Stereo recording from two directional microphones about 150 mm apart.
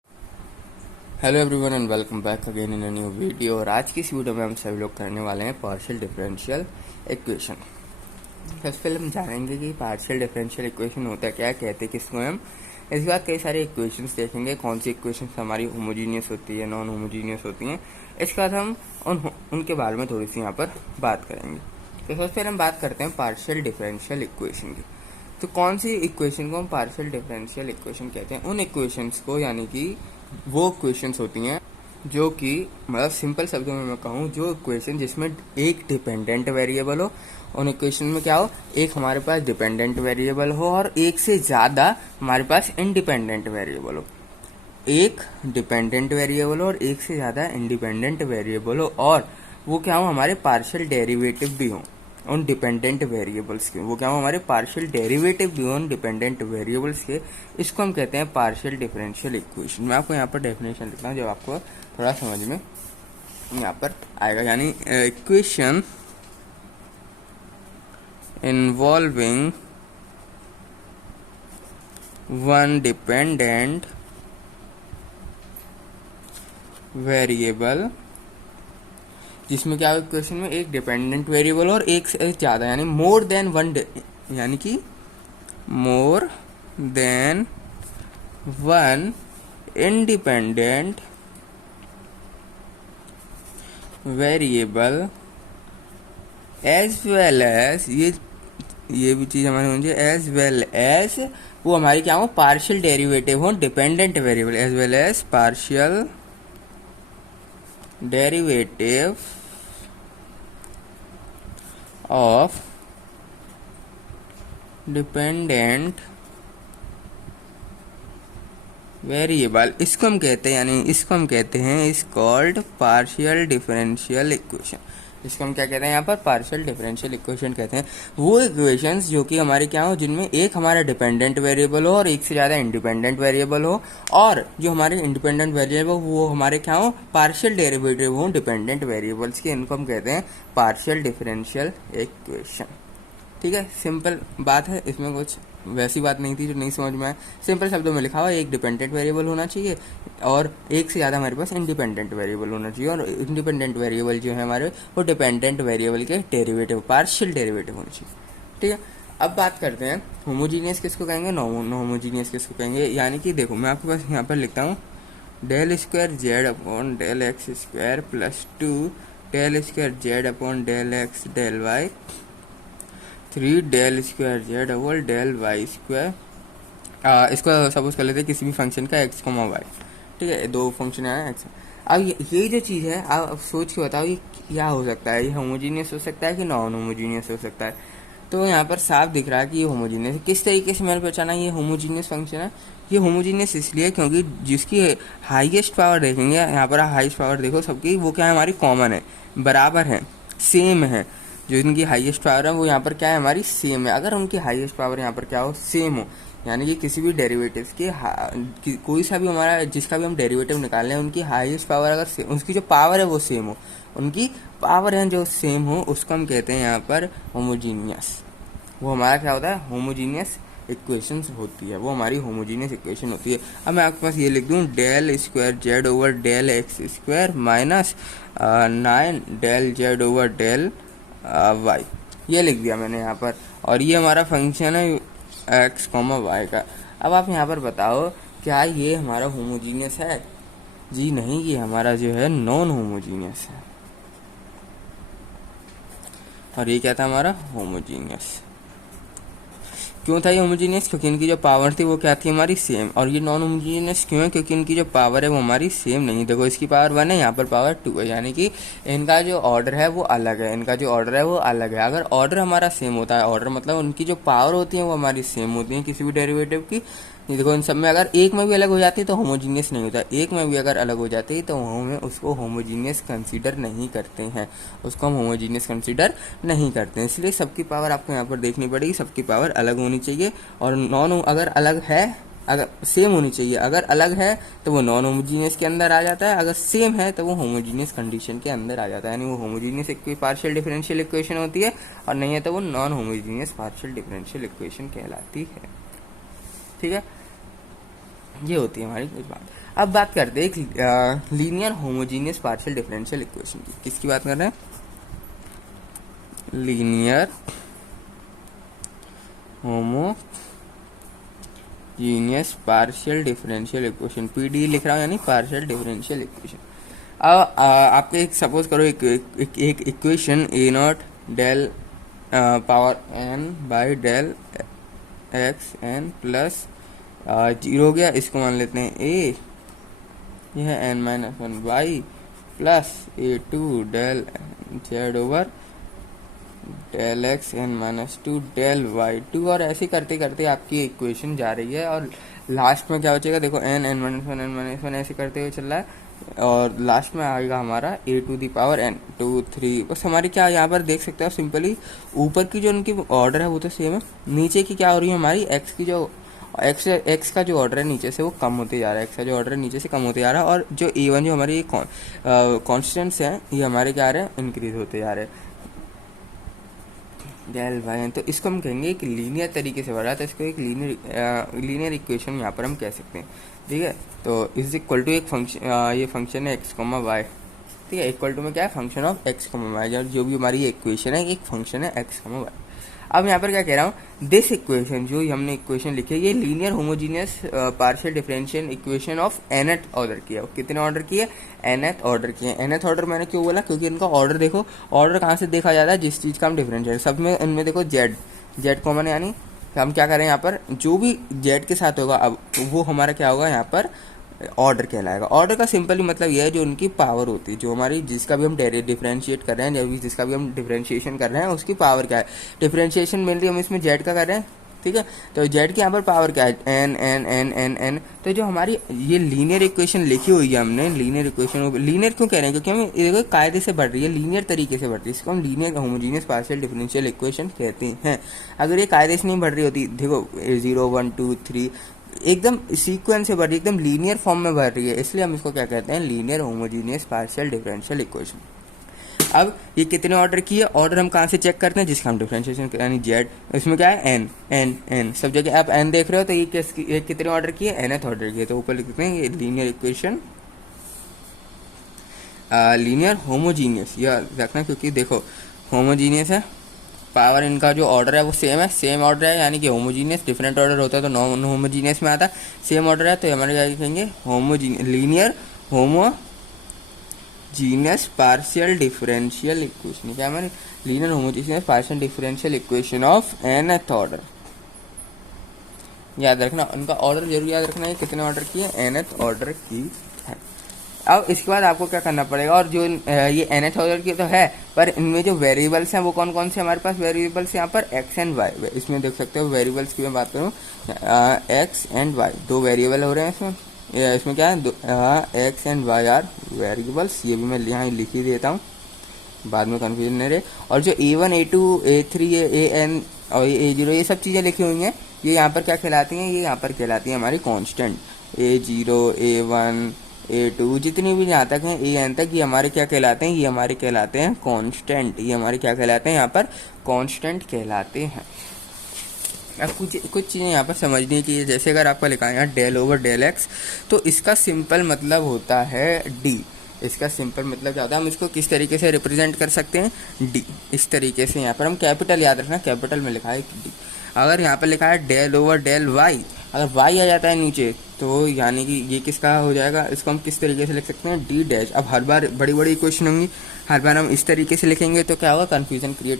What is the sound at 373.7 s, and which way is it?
Speech, 20° left (ahead or behind).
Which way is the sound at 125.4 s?
15° left (ahead or behind).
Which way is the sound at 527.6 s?
35° left (ahead or behind).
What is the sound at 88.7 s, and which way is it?
Speech, 60° left (ahead or behind).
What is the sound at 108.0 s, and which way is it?
Speech, 45° left (ahead or behind).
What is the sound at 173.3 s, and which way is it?
Speech, 65° left (ahead or behind).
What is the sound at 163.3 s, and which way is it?
Speech, 80° left.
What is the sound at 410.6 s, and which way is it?
Speech, 10° left (ahead or behind).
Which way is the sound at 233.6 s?
50° left (ahead or behind).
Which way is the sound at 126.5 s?
25° left (ahead or behind).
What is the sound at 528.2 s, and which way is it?
Speech, 60° left (ahead or behind).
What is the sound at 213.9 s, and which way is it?
Speech, 30° left (ahead or behind).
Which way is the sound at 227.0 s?
65° left (ahead or behind).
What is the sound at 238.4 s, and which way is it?
Speech, 25° left (ahead or behind).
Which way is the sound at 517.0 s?
5° left (ahead or behind).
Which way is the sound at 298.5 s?
5° left (ahead or behind).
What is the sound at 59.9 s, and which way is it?
Speech, 90° left.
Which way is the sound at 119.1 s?
50° left (ahead or behind).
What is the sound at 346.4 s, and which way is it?
Speech, 35° left (ahead or behind).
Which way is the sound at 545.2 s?
50° left (ahead or behind).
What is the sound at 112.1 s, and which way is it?
Speech, 50° left (ahead or behind).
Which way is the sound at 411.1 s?
25° left (ahead or behind).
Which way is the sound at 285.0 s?
35° left (ahead or behind).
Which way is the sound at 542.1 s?
75° left (ahead or behind).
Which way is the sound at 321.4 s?
55° left (ahead or behind).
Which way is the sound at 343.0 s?
40° left (ahead or behind).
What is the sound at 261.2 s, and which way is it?
Speech, 15° left (ahead or behind).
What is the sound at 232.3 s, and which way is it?
Speech, 30° left (ahead or behind).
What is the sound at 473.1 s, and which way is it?
Speech, 35° left (ahead or behind).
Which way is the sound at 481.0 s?
15° left (ahead or behind).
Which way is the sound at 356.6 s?
30° left (ahead or behind).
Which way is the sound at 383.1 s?
15° left (ahead or behind).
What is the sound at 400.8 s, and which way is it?
Speech, 35° left (ahead or behind).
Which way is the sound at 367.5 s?
15° left (ahead or behind).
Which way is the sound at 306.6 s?
55° left (ahead or behind).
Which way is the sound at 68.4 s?
85° left.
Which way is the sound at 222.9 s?
35° left (ahead or behind).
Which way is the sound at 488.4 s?
25° left (ahead or behind).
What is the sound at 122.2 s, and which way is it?
Speech, 90° left.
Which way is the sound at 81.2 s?
35° left (ahead or behind).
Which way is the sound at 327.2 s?
50° left (ahead or behind).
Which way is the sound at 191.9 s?
25° left (ahead or behind).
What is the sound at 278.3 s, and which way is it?
Speech, 40° left (ahead or behind).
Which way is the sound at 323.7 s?
65° left (ahead or behind).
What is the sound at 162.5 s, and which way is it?
Speech, 45° left (ahead or behind).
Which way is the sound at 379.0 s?
30° left (ahead or behind).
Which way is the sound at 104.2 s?
70° left (ahead or behind).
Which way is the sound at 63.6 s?
25° left (ahead or behind).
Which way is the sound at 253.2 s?
30° left (ahead or behind).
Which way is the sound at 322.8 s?
35° left (ahead or behind).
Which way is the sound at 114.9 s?
50° left (ahead or behind).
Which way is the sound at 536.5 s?
40° left (ahead or behind).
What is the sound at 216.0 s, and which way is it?
Speech, 70° left (ahead or behind).